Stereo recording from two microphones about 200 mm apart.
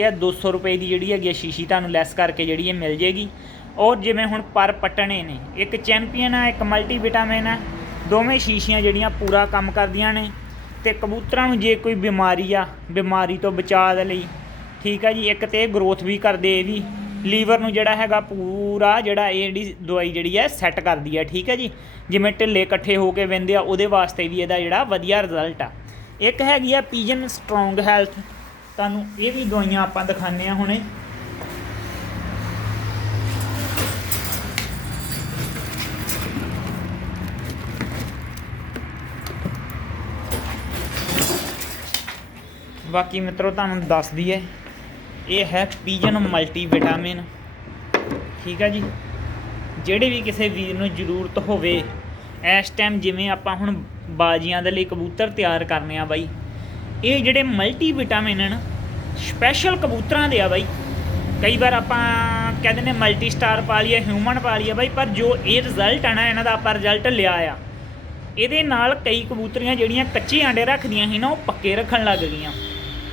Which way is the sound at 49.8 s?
Centre (ahead or behind).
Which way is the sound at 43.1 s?
10° left (ahead or behind).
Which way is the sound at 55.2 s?
Centre (ahead or behind).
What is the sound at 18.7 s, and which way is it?
Speech, 5° left (ahead or behind).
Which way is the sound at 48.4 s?
5° left (ahead or behind).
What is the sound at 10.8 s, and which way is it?
A man's voice, 5° left (ahead or behind).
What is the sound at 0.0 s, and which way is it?
A man's voice, 10° left (ahead or behind).